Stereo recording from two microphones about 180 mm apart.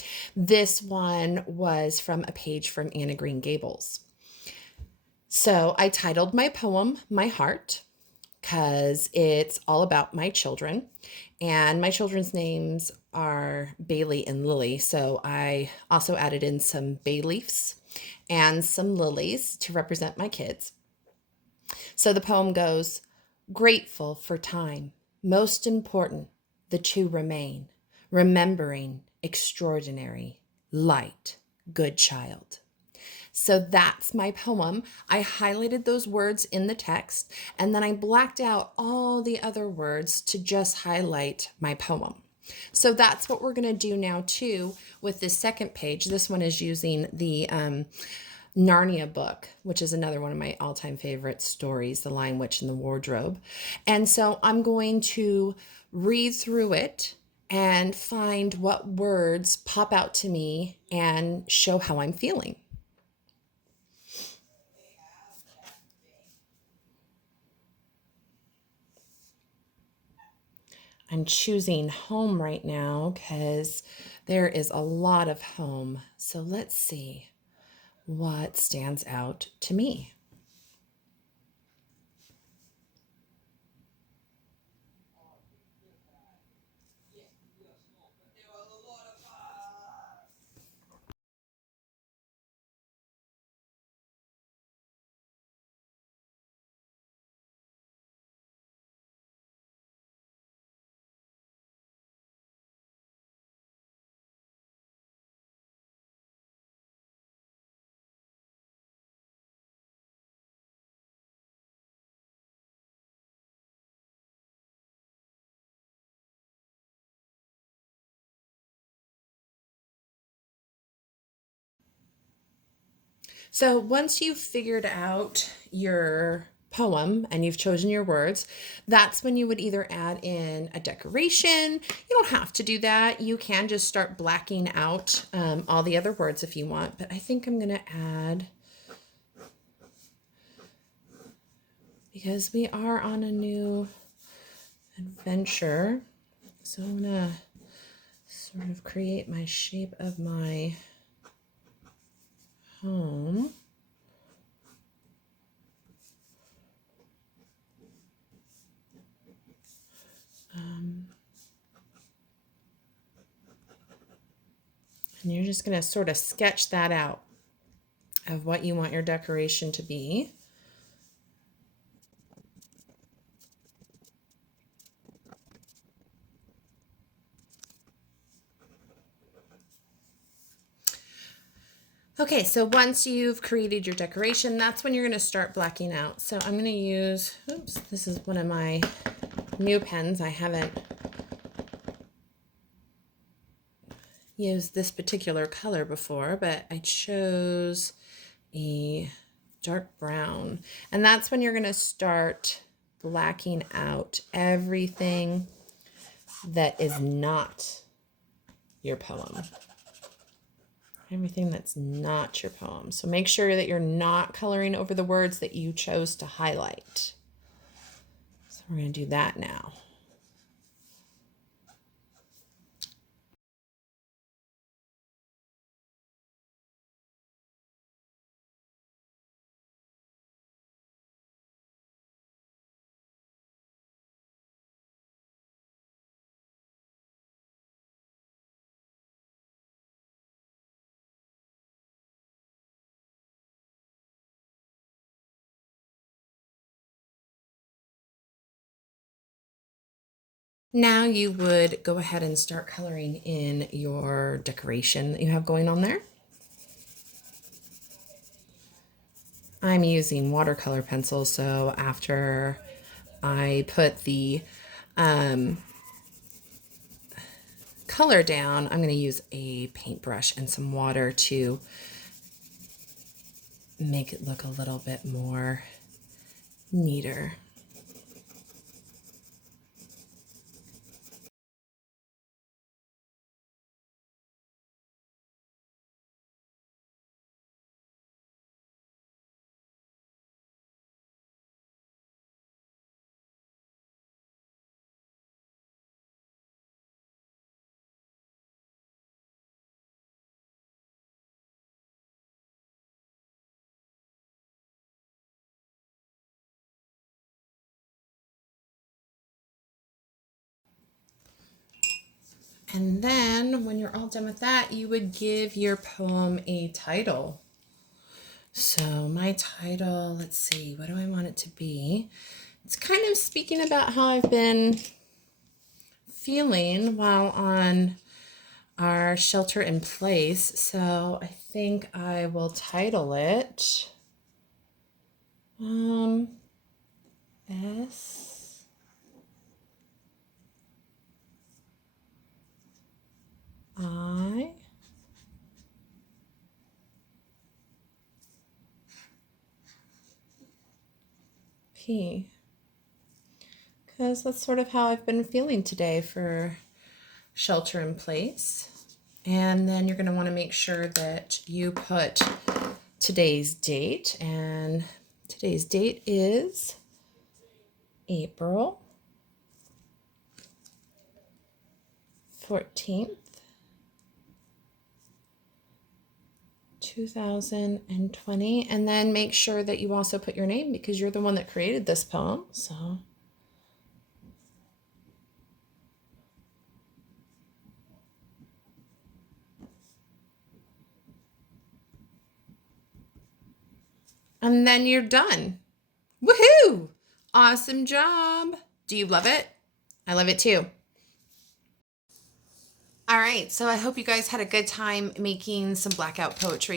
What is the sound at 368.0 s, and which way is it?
A woman's voice, 40° left (ahead or behind).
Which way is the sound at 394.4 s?
50° left (ahead or behind).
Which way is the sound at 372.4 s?
40° left (ahead or behind).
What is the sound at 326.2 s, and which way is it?
Speech, 60° left (ahead or behind).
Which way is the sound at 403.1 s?
5° right (ahead or behind).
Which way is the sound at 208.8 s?
35° left (ahead or behind).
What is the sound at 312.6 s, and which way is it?
Speech, 65° left (ahead or behind).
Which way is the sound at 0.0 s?
50° left (ahead or behind).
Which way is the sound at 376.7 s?
40° left (ahead or behind).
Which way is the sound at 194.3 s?
55° left (ahead or behind).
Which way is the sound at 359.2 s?
65° left (ahead or behind).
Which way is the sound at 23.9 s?
45° left (ahead or behind).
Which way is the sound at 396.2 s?
60° left (ahead or behind).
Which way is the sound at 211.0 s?
40° left (ahead or behind).